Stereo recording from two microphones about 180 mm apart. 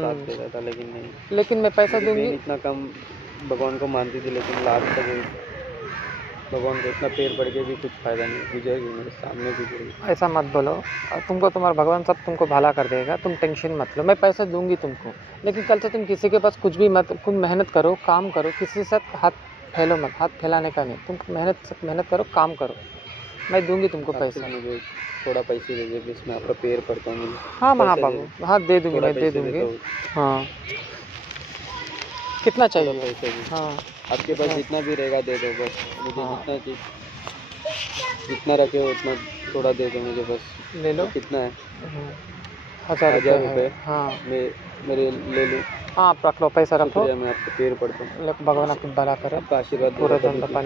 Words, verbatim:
साथ देता था, लेकिन नहीं। लेकिन मैं पैसा दूंगी, इतना कम भगवान को मानती थी, लेकिन लास्ट तक भगवान को इतना पैर पड़ के भी कुछ फायदा नहीं, गुजर गई मेरे सामने गुजर। ऐसा मत बोलो, तुमको तुम्हारा भगवान सब तुमको भला कर देगा, तुम टेंशन मत लो। मैं पैसा दूंगी तुमको, लेकिन कल से तुम किसी के पास कुछ भी मत, खुद मेहनत करो, काम करो, किसी से हाथ फैलो मत, हाथ फैलाने का नहीं, तुम मेहनत मेहनत करो, काम करो, मैं दूंगी तुमको पैसा। मुझे थोड़ा पैसे दे दे, मैं आपका पैर पड़ता हूँ। हाँ हाँ बाबू, हाँ दे दूंगी, मैं दे दूंगी। हाँ कितना चाहिए पैसे? हाँ आपके पास जितना भी रहेगा दे दो बस, मुझे हाँ। जितना चीज जितना रखे हो उतना थोड़ा दे दो मुझे बस। ले लो। कितना है? हज़ार हज़ार रुपये। हाँ मैं मेरे ले लूँ। हाँ आप रख लो, पैसा रखो। मैं आपको पैर पड़ता हूँ, भगवान आपको भला करे, आपका आशीर्वाद पूरा धंधा पानी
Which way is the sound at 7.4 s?
55° left (ahead or behind).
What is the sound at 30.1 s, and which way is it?
Speech, 10° right (ahead or behind).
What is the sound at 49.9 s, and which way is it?
Speech, 15° left (ahead or behind).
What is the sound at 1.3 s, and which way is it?
Speech, 30° left (ahead or behind).